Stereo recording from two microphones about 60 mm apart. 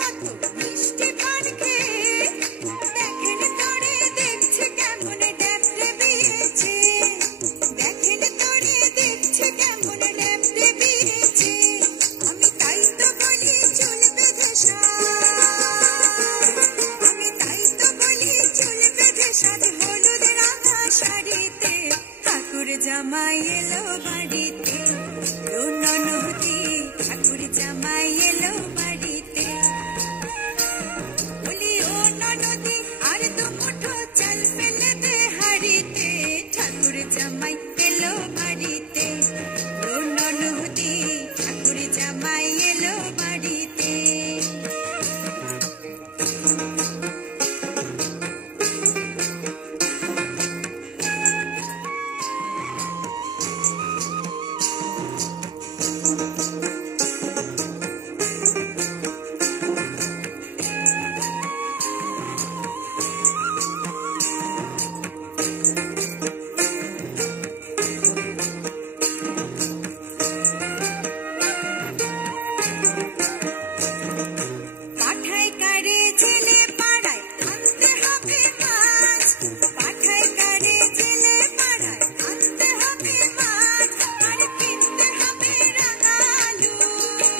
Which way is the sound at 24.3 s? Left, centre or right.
Right.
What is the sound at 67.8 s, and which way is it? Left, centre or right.
Music, right.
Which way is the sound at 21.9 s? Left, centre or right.
Right.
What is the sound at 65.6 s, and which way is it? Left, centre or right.
Music, right.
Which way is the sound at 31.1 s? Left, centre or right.
Right.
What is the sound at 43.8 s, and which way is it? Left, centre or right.
Music, centre.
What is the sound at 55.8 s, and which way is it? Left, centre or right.
Music, right.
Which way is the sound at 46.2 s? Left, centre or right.
Right.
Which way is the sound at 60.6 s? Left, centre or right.
Right.